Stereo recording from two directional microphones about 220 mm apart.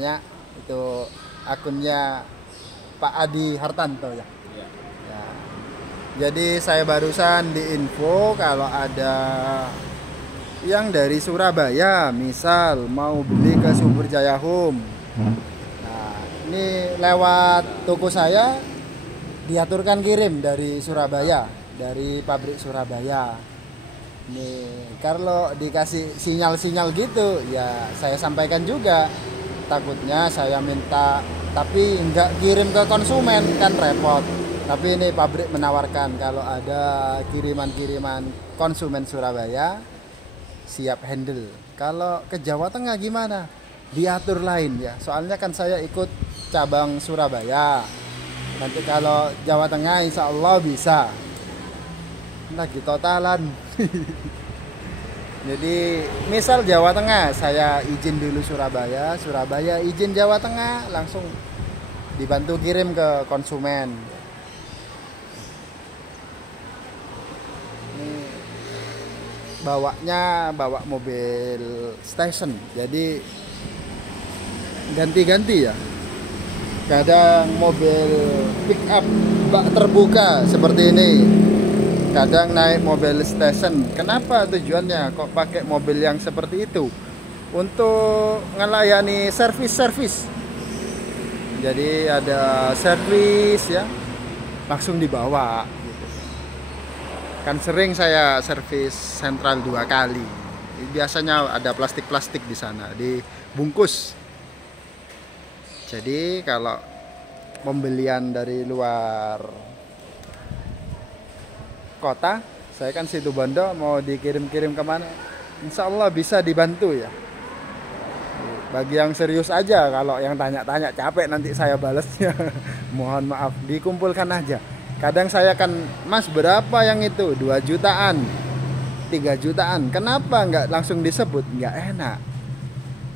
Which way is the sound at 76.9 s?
40° right (ahead or behind).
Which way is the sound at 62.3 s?
15° right (ahead or behind).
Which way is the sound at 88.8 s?
10° right (ahead or behind).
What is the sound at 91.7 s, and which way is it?
Speech, 10° right (ahead or behind).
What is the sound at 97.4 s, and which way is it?
Speech, 10° right (ahead or behind).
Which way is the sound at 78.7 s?
35° right (ahead or behind).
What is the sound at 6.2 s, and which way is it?
Speech, 15° right (ahead or behind).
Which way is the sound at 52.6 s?
20° right (ahead or behind).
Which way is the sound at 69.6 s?
15° right (ahead or behind).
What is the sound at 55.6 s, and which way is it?
Speech, 10° right (ahead or behind).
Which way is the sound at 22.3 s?
20° right (ahead or behind).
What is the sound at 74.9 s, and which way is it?
Speech, 50° right (ahead or behind).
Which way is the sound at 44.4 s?
20° right (ahead or behind).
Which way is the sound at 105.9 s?
5° right (ahead or behind).